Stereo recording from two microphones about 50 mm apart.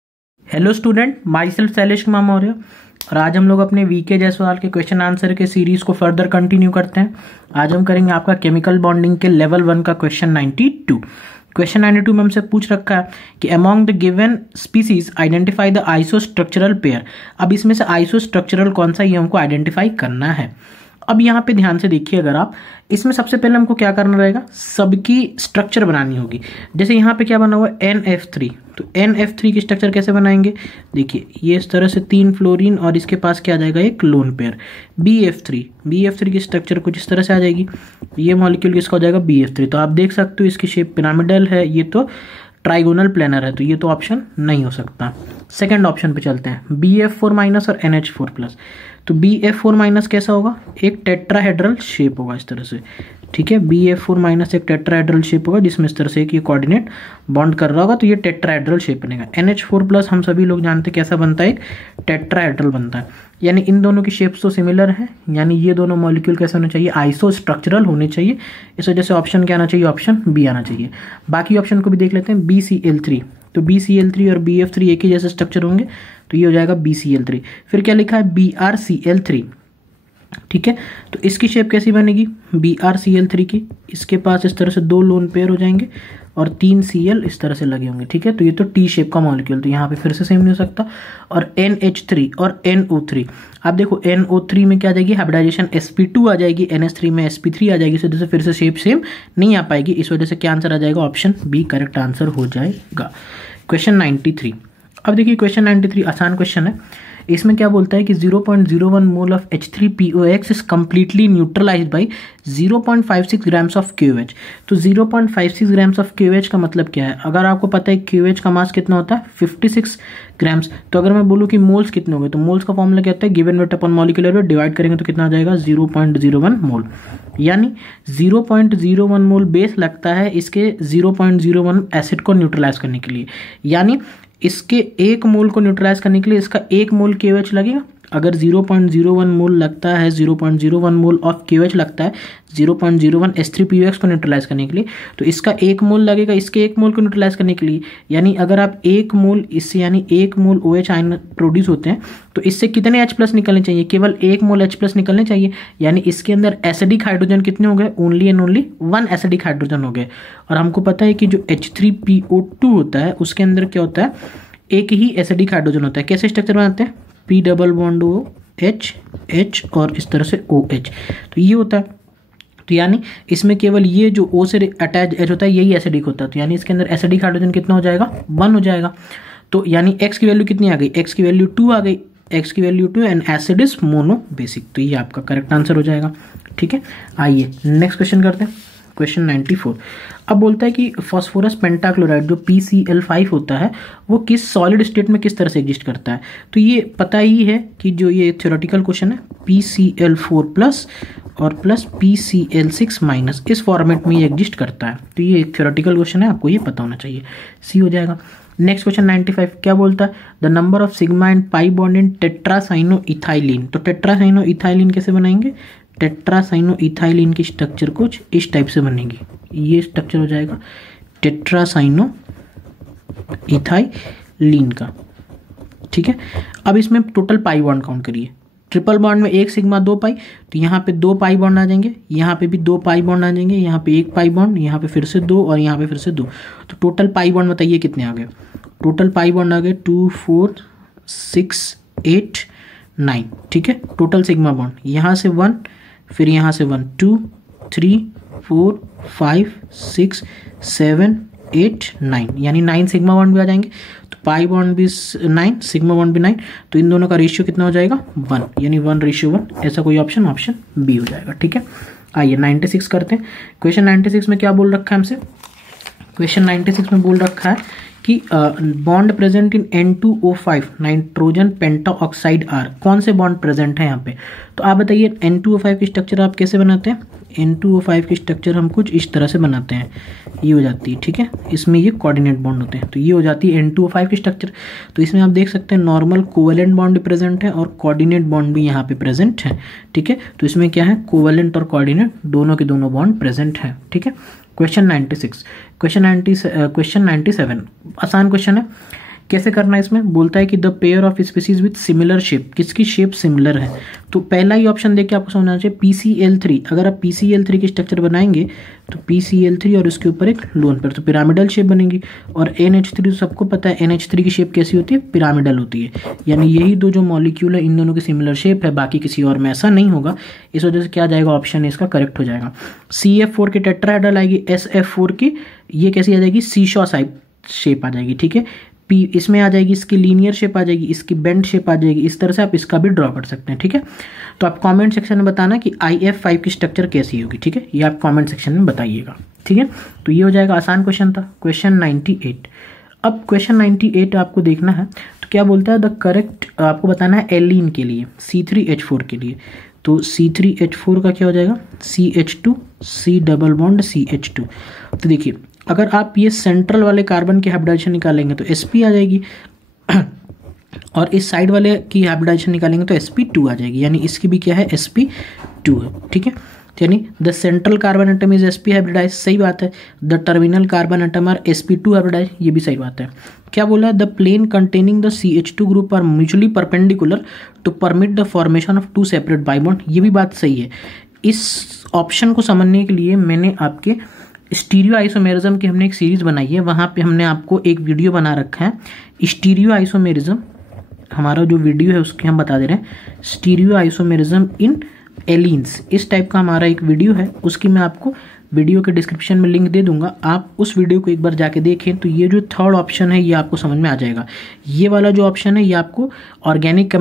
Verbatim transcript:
Hello student, my self Shailesh Kumar Maurya और आज हम लोग अपने वीके जायसवाल के क्वेश्चन आंसर के सीरीज को फर्दर कंटिन्यू करते हैं। आज हम करेंगे आपका केमिकल बॉन्डिंग के लेवल वन का question ninety two. Question ninety two में हमसे पूछ रखा है कि among the given species identify the आइसोस्ट्रक्चरल pair. अब इसमें से आइसोस्ट्रक्चरल कौन सा ये हमको आइडेंटिफाई करना है। अब यहाँ पे ध्यान से देखिए, अगर आप इसमें सबसे पहले हमको क्या करना रहेगा, सबकी स्ट्रक्चर बनानी होगी। जैसे यहाँ पे क्या बना हुआ है एन एफ थ्री, तो एन एफ थ्री की स्ट्रक्चर कैसे बनाएंगे, देखिए ये इस तरह से तीन फ्लोरीन और इसके पास क्या आ जाएगा एक lone pair. B F three, B F three की स्ट्रक्चर कुछ इस तरह से आ जाएगी, ये मॉलिक्यूल किसका हो जाएगा बी एफ थ्री। तो आप देख सकते हो इसकी शेप पिरामिडल है, ये तो ट्राइगोनल प्लेनर है, तो ये तो ऑप्शन नहीं हो सकता। सेकंड ऑप्शन पे चलते हैं, बी एफ फोर माइनस और एन एच फोर प्लस। तो बी एफ फोर माइनस कैसा होगा, एक टेट्राहेड्रल शेप होगा इस तरह से, ठीक है। बी एफ फोर माइनस एक टेट्राहेड्रल शेप होगा जिसमें इस तरह से एक ये कोऑर्डिनेट बॉन्ड कर रहा होगा, तो ये टेट्राहेड्रल शेप बनेगा। एन एच फोर प्लस हम सभी लोग जानते हैं कैसा बनता है, एक टेट्राहेड्रल बनता है। यानी इन दोनों की शेप्स तो सिमिलर है, यानी ये दोनों मॉलिक्यूल कैसे होने चाहिए, आइसोस्ट्रक्चरल होने चाहिए। इस वजह से ऑप्शन क्या आना चाहिए, ऑप्शन बी आना चाहिए। बाकी ऑप्शन को भी देख लेते हैं, बी सी एल थ्री, तो बी सी एल थ्री और बी एफ थ्री एक ही जैसे स्ट्रक्चर होंगे, तो ये हो जाएगा बी सी एल थ्री। फिर क्या लिखा है, B R C L three, ठीक है। तो इसकी शेप कैसी बनेगी, B R C L three की, इसके पास इस तरह से दो लोन पेयर हो जाएंगे और तीन सी एल इस तरह से लगे होंगे, ठीक है। तो ये तो टी शेप का मॉलिक्यूल, तो यहाँ पे फिर से सेम नहीं हो सकता। और एन एच थ्री और एन ओ थ्री, आप देखो एन ओ थ्री में क्या आ जाएगी, हाइब्रिडाइजेशन एस पी टू आ जाएगी, एन एच थ्री में एस पी थ्री आ जाएगी, इस वजह से फिर से शेप सेम नहीं आ पाएगी। इस वजह से क्या आंसर आ जाएगा, ऑप्शन बी करेक्ट आंसर हो जाएगा। क्वेश्चन नाइन्टी थ्री, अब देखिए क्वेश्चन नाइन्टी थ्री आसान क्वेश्चन है। इसमें क्या बोलता है कि zero point zero one mole of H three P O x is completely neutralised by zero point five six grams of Q H. तो zero point five six grams of Q H का मतलब क्या है, अगर आपको पता है Q H का मास कितना होता है फिफ्टी सिक्स ग्राम्स, तो अगर मैं बोलूँ कि मोल्स कितने हो गए, तो मोल्स का फॉर्मूला क्या होता है, given weight upon molecular weight, divide करेंगे तो कितना आ जाएगा zero point zero one mole. यानी zero point zero one mole base लगता है इसके zero point zero one acid को न्यूट्रलाइज करने के लिए। यानी इसके एक मोल को न्यूट्रलाइज करने के लिए इसका एक मोल के ओ एच लगेगा। अगर zero point zero one mole लगता है, zero point zero one mole of के ओ एच लगता है zero point zero one H three P O x को न्यूट्रलाइज करने के लिए, तो इसका एक मोल लगेगा इसके एक मोल को न्यूट्रलाइज करने के लिए। यानी अगर आप एक मोल इससे, यानी एक मोल ओ एच आयन प्रोड्यूस होते हैं, तो इससे कितने H प्लस निकलने चाहिए, केवल एक मोल H प्लस निकलने चाहिए। यानी इसके अंदर एसिडिक हाइड्रोजन कितने हो गए, only and only one acidic hydrogen हो गए। और हमको पता है कि जो H three P O two होता है उसके अंदर क्या होता है, एक ही एसिडिक हाइड्रोजन होता है। कैसे स्ट्रक्चर बनाते हैं, P double bond O H H और इस तरह से ओ एच, तो ये होता है। तो यानी इसमें केवल ये जो O से अटैच H होता है यही एसिडिक होता है, तो यानी इसके अंदर एसिडिक हाइड्रोजन कितना हो जाएगा, वन हो जाएगा। तो यानी X की वैल्यू कितनी आ गई, X की वैल्यू टू आ गई, X की value to and acid is mono basic, तो ये आपका करेक्ट आंसर हो जाएगा, ठीक है। आइए नेक्स्ट क्वेश्चन करते हैं, क्वेश्चन नाइन्टी फोर। अब बोलता है कि फास्फोरस पेंटाक्लोराइड जो पी सी एल फाइव होता है वो किस सॉलिड स्टेट में किस तरह से एग्जिस्ट करता है। तो ये पता ही है कि जो ये थ्योरेटिकल क्वेश्चन है, P C L four plus और plus P C L six minus, इस फॉर्मेट में ये एग्जिस्ट करता है। तो ये एक थ्योरेटिकल क्वेश्चन है, आपको ये पता होना चाहिए, सी हो जाएगा। नेक्स्ट क्वेश्चन नाइन्टी फाइव क्या बोलता है, the number of sigma and pi bond in tetracyano ethylene. तो टेट्रासाइनो इथाइलिन कैसे बनाएंगे, टेट्रासाइनो इथाइलिन की स्ट्रक्चर कुछ इस टाइप से बनेगी, ये स्ट्रक्चर हो जाएगा टेट्रासाइनो इथाइलिन का, ठीक है। अब इसमें टोटल पाई बॉन्ड काउंट करिए। ट्रिपल बॉन्ड में एक सिग्मा दो पाई, तो यहाँ पे दो पाई बॉन्ड आ जाएंगे, यहाँ पे भी दो पाई बॉन्ड आ जाएंगे, यहाँ पे एक पाई बॉन्ड, यहाँ पे फिर से दो और यहाँ पे फिर से दो। तो टोटल पाई बॉन्ड बताइए कितने आ गए। टोटल पाई बॉन्ड आ गए to four six eight nine, ठीक है। टोटल सिग्मा बॉन्ड यहाँ से वन, फिर यहाँ से one, to three four five six seven eight nine, यानी नाइन सिग्मा बॉन्ड भी आ जाएंगे। तो पाई बॉन्ड भी नाइन, सिग्मा बॉन्ड भी नाइन, तो इन दोनों का रेशियो कितना हो जाएगा, वन, यानी वन रेशियो वन। ऐसा कोई ऑप्शन ऑप्शन बी हो जाएगा, ठीक है। आइए नाइन्टी सिक्स करते हैं। क्वेश्चन नाइन्टी सिक्स में क्या बोल रखा है हमसे, क्वेश्चन नाइन्टी सिक्स में बोल रखा है कि bond present in an two O five nitrogen penta oxide are. कौन से बॉन्ड प्रेजेंट है यहाँ पे, तो आप बताइए एन टू ओ फाइव की स्ट्रक्चर आप कैसे बनाते हैं। एन टू ओ फाइव की स्ट्रक्चर हम कुछ इस तरह से बनाते हैं, ये हो जाती है, ठीक है। इसमें ये कोऑर्डिनेट बॉन्ड होते हैं, तो ये हो जाती है एन टू ओ फाइव की स्ट्रक्चर। तो इसमें आप देख सकते हैं नॉर्मल कोवेलेंट बॉन्ड भी प्रेजेंट है और कोऑर्डिनेट बॉन्ड भी यहाँ पे प्रेजेंट है, ठीक है। तो इसमें क्या है, कोवेलेंट और कोऑर्डिनेट दोनों के दोनों बॉन्ड प्रेजेंट है, ठीक है। Question ninety six, question ninety question ninety seven आसान क्वेश्चन है। कैसे करना है, इसमें बोलता है कि the pair of species with similar shape, किसकी शेप सिमिलर है। तो पहला ही ऑप्शन देख के आपको समझना चाहिए पी सी एल थ्री। अगर आप पी सी एल थ्री की स्ट्रक्चर बनाएंगे तो पी सी एल थ्री और उसके ऊपर एक लोन पेयर, तो पिरामिडल शेप बनेगी। और एन एच थ्री सबको पता है एन एच थ्री की शेप कैसी होती है, पिरामिडल होती है। यानी यही दो जो मॉलिक्यूल है इन दोनों की सिमिलर शेप है, बाकी किसी और में ऐसा नहीं होगा। इस वजह से क्या जाएगा, ऑप्शन इसका करेक्ट हो जाएगा। सी एफ फोर की टेट्राहेड्रल आएगी, एस एफ फोर की ये कैसी आ जाएगी, सीशॉ टाइप शेप आ जाएगी, ठीक है। पी इसमें आ जाएगी, इसकी लीनियर शेप आ जाएगी, इसकी बेंड शेप आ जाएगी। इस तरह से आप इसका भी ड्रॉ कर सकते हैं, ठीक है। तो आप कमेंट सेक्शन में बताना कि आई एफ फाइव की स्ट्रक्चर कैसी होगी, ठीक है। ये आप कमेंट सेक्शन में बताइएगा, ठीक है। तो ये हो जाएगा, आसान क्वेश्चन था। क्वेश्चन नाइन्टी एट, अब क्वेश्चन नाइन्टी एट आपको देखना है। तो क्या बोलता है, द करेक्ट आपको बताना है एलीन के लिए, सी थ्री एच फोर के लिए। तो सी थ्री एच फोर का क्या हो जाएगा, C H two C double bond C H two. तो देखिए अगर आप ये सेंट्रल वाले कार्बन की हाइब्रिडाइजेशन निकालेंगे तो sp आ जाएगी और इस साइड वाले की हाइब्रिडाइजेशन निकालेंगे तो एस पी टू आ जाएगी, यानी इसकी भी क्या है, एस पी टू है, ठीक है। यानी the central carbon atom is sp hybridise, सही बात है। The terminal carbon atom R S P to hybridise, ये भी सही बात है। क्या बोला है, the plane containing the C H two group are mutually perpendicular to permit the formation of to separate by bond, ये भी बात सही है। इस ऑप्शन को समझने के लिए मैंने आपके स्टीरियो आइसोमेरिज्म की हमने एक सीरीज बनाई है, वहां पे हमने आपको एक वीडियो बना रखा है स्टीरियो आइसोमेरिज्म, हमारा जो वीडियो है उसके हम बता दे रहे हैं स्टीरियो आइसोमेरिज्म इन एलीन्स, इस टाइप का हमारा एक वीडियो है। उसकी मैं आपको वीडियो के डिस्क्रिप्शन में लिंक दे दूंगा, आप उस वीडियो को एक बार जाके देखें। तो ये जो थर्ड ऑप्शन है ये आपको समझ में आ जाएगा। ये वाला जो ऑप्शन है ये आपको ऑर्गेनिक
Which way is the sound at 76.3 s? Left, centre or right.
Left.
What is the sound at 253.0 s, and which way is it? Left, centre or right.
Speech, centre.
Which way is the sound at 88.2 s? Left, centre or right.
Left.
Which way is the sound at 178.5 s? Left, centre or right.
Centre.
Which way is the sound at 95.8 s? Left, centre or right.
Centre.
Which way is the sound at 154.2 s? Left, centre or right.
Centre.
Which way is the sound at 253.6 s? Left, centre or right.
Centre.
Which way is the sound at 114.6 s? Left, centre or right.
Left.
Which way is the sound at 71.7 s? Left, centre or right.
Centre.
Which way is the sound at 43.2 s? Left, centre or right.
Centre.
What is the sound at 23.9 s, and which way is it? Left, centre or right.
Speech, left.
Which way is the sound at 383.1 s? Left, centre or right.
Left.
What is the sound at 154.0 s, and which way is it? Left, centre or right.
Speech, left.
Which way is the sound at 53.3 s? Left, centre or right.
Centre.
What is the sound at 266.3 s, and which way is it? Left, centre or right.
Speech, left.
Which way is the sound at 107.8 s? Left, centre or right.
Left.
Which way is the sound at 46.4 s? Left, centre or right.
Left.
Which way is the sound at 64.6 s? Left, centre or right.
Left.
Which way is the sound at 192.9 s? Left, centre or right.
Left.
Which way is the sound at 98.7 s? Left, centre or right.
Centre.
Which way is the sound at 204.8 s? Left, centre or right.
Left.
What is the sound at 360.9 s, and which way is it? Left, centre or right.
Speech, centre.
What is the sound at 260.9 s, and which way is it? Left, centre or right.
Speech, left.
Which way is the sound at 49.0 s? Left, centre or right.
Left.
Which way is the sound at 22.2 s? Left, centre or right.
Left.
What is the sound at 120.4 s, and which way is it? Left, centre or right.
Speech, left.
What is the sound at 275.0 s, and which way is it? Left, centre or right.
Speech, centre.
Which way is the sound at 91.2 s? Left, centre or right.
Left.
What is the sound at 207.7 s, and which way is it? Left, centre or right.
Speech, left.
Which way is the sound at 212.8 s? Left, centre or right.
Centre.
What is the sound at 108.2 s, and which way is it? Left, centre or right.
Speech, left.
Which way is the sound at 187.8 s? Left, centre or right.
Left.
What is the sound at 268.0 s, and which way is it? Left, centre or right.
Speech, left.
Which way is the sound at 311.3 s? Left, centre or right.
Centre.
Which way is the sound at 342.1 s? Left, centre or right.
Left.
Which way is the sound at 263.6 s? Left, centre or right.
Left.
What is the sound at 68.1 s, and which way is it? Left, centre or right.
Speech, centre.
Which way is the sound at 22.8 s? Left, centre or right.
Left.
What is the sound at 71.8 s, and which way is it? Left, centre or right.
Speech, left.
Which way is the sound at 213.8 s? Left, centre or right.
Centre.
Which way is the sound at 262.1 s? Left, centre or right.
Left.